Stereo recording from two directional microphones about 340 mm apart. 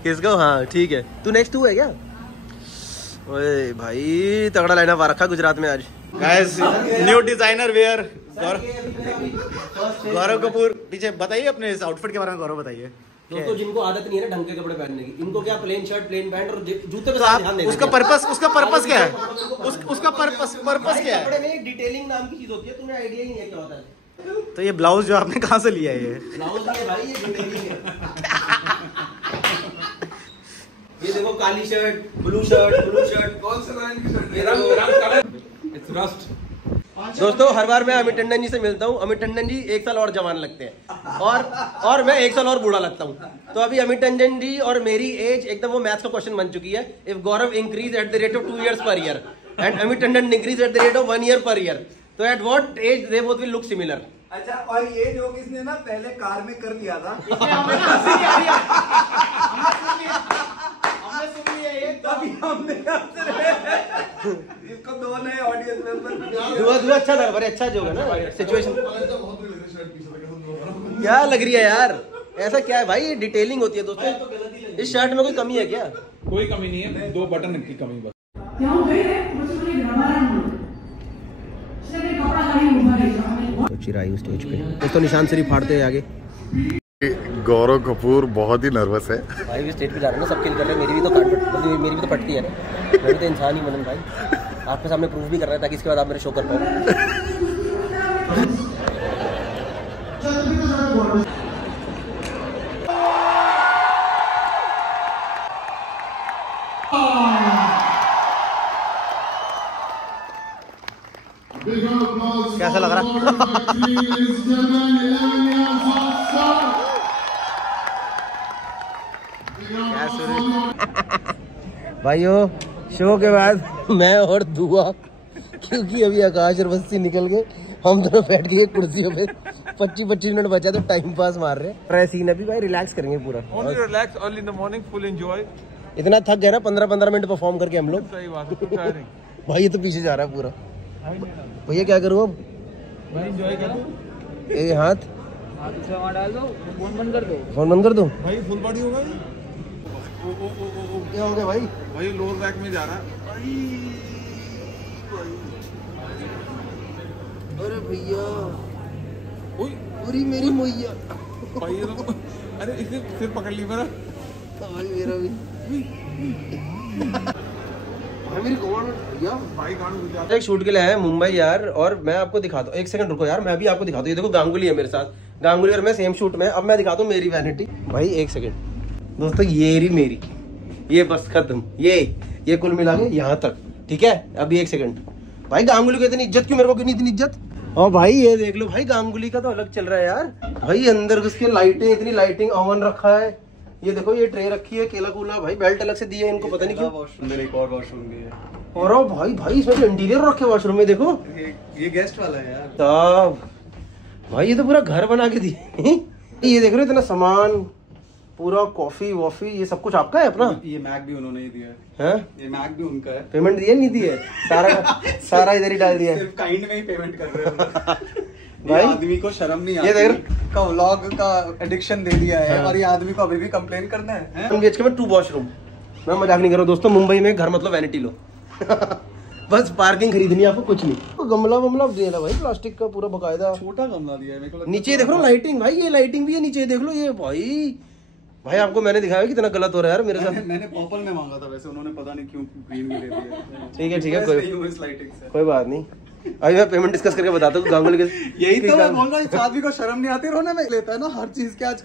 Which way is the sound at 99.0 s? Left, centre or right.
Centre.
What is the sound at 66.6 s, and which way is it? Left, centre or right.
A man's voice, centre.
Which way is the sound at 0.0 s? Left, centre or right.
Centre.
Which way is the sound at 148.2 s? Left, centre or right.
Right.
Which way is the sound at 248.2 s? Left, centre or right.
Left.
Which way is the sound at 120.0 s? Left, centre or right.
Centre.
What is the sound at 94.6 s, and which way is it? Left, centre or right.
A man's voice, centre.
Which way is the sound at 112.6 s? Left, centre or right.
Centre.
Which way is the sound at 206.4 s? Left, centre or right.
Centre.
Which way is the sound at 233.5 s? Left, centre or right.
Centre.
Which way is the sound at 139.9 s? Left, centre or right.
Centre.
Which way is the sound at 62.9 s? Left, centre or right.
Centre.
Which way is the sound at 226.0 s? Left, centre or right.
Centre.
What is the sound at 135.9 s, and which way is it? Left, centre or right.
A man's voice, left.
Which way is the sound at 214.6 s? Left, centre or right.
Left.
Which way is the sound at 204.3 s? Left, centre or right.
Centre.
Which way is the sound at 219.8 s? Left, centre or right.
Centre.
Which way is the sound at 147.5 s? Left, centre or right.
Centre.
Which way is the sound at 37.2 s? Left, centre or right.
Centre.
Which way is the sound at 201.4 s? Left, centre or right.
Left.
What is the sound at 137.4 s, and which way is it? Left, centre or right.
Speech, centre.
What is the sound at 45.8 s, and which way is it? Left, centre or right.
A man's voice, centre.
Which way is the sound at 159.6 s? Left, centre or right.
Centre.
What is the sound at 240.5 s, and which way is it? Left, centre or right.
Speech, left.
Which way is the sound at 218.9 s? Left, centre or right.
Left.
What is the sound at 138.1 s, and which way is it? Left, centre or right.
A man's voice, centre.